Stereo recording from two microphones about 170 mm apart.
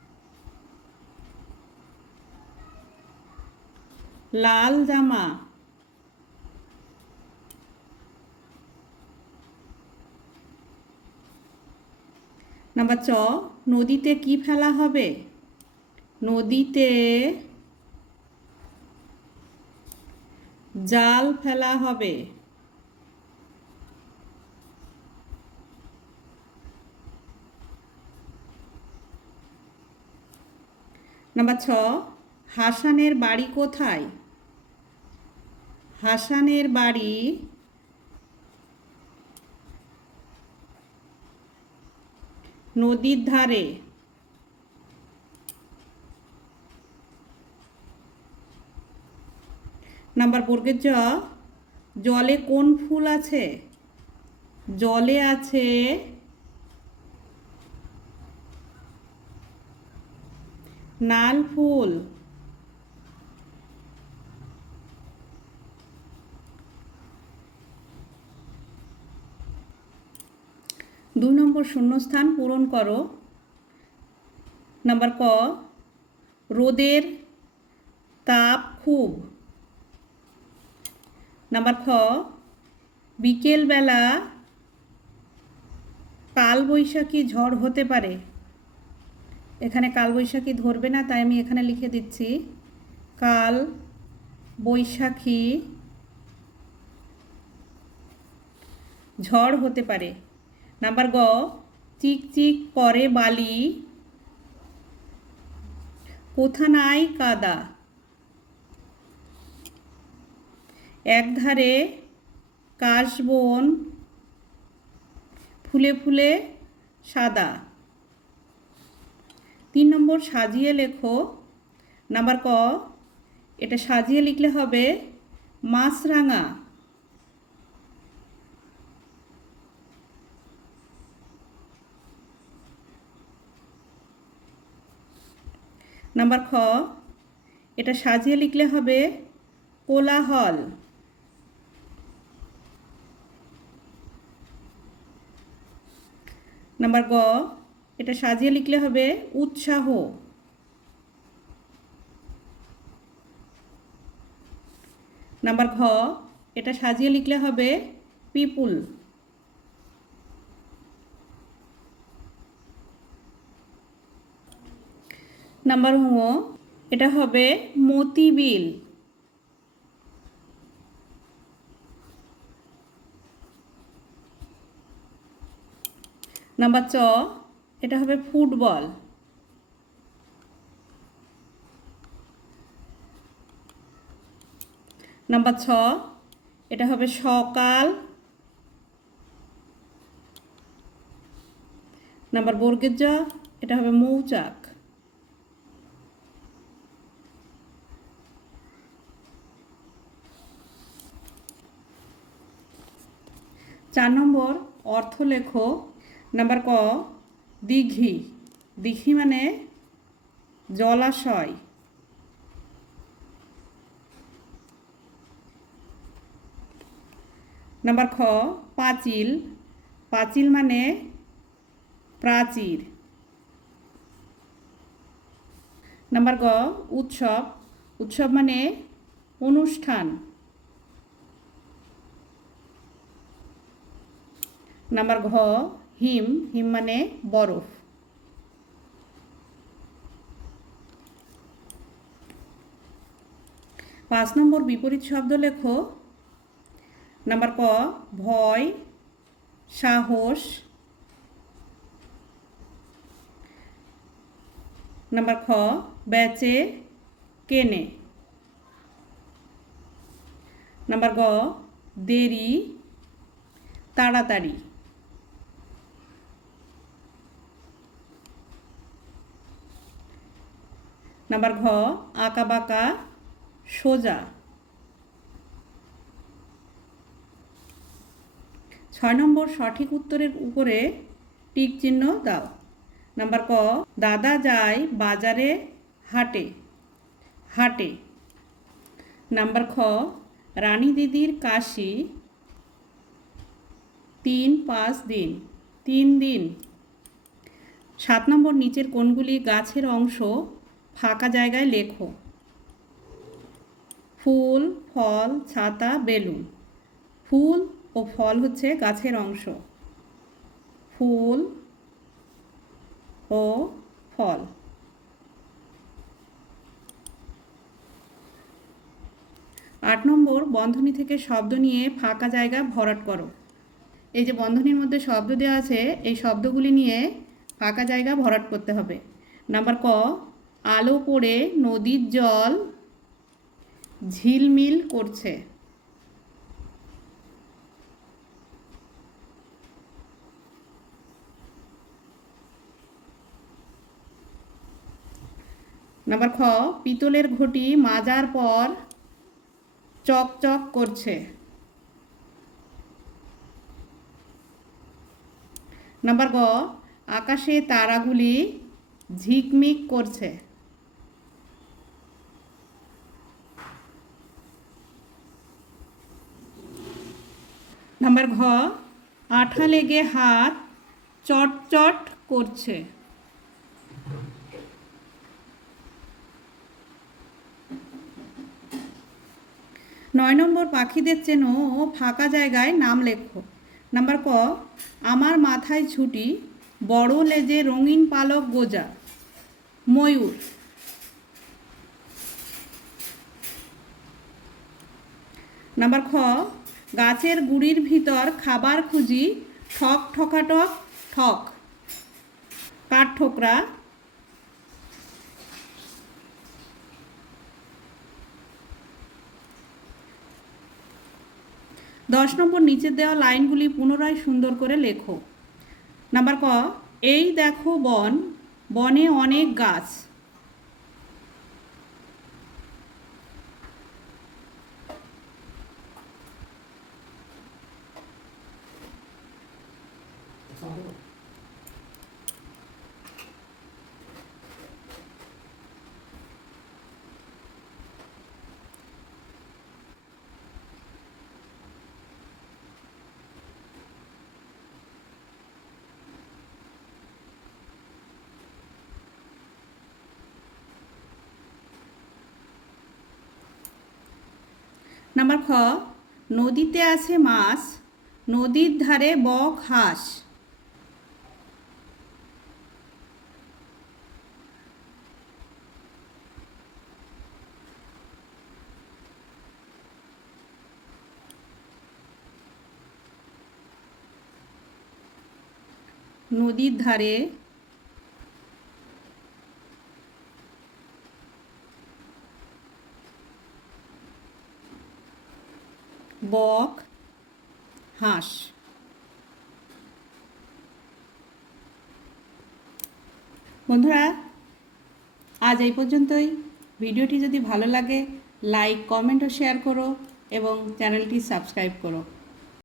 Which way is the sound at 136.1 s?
50° right (ahead or behind).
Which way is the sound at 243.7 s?
55° right (ahead or behind).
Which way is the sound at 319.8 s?
55° right (ahead or behind).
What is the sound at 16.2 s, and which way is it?
A woman's voice, 45° right (ahead or behind).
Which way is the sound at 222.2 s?
50° right (ahead or behind).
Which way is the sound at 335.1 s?
55° right (ahead or behind).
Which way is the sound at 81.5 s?
50° right (ahead or behind).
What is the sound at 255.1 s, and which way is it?
Speech, 55° right (ahead or behind).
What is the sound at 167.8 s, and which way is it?
A woman's voice, 45° right (ahead or behind).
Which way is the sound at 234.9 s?
50° right (ahead or behind).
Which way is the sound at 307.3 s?
55° right (ahead or behind).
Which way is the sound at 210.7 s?
50° right (ahead or behind).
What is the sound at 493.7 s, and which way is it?
Speech, 45° right (ahead or behind).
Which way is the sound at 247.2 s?
55° right (ahead or behind).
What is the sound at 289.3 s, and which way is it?
A woman's voice, 45° right (ahead or behind).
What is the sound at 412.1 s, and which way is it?
A woman's voice, 55° right (ahead or behind).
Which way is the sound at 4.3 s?
40° right (ahead or behind).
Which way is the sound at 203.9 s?
55° right (ahead or behind).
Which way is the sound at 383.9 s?
55° right (ahead or behind).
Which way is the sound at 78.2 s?
55° right (ahead or behind).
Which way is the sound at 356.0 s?
50° right (ahead or behind).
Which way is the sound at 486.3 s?
45° right (ahead or behind).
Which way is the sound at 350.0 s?
55° right (ahead or behind).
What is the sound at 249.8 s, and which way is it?
A woman's voice, 55° right (ahead or behind).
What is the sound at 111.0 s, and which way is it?
A woman's voice, 55° right (ahead or behind).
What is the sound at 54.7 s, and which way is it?
A woman's voice, 45° right (ahead or behind).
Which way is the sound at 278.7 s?
55° right (ahead or behind).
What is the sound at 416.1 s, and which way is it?
A woman's voice, 50° right (ahead or behind).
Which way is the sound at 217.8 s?
50° right (ahead or behind).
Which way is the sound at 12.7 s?
50° right (ahead or behind).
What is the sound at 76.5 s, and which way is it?
A woman's voice, 55° right (ahead or behind).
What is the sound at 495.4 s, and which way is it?
A woman's voice, 40° right (ahead or behind).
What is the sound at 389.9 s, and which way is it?
A woman's voice, 50° right (ahead or behind).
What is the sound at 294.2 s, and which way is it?
A woman's voice, 50° right (ahead or behind).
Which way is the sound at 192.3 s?
45° right (ahead or behind).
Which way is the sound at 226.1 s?
50° right (ahead or behind).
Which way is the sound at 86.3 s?
55° right (ahead or behind).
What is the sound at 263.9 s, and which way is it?
A woman's voice, 50° right (ahead or behind).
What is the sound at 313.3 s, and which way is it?
A woman's voice, 50° right (ahead or behind).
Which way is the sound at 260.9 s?
50° right (ahead or behind).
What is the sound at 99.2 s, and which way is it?
A woman's voice, 55° right (ahead or behind).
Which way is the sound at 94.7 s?
50° right (ahead or behind).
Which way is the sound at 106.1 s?
50° right (ahead or behind).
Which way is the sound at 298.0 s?
50° right (ahead or behind).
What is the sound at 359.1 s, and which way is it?
A woman's voice, 55° right (ahead or behind).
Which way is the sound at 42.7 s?
45° right (ahead or behind).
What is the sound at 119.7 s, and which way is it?
A woman's voice, 50° right (ahead or behind).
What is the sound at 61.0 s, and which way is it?
A woman's voice, 45° right (ahead or behind).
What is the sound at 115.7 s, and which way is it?
A woman's voice, 50° right (ahead or behind).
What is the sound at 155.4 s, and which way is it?
A woman's voice, 50° right (ahead or behind).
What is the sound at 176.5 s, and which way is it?
A woman's voice, 50° right (ahead or behind).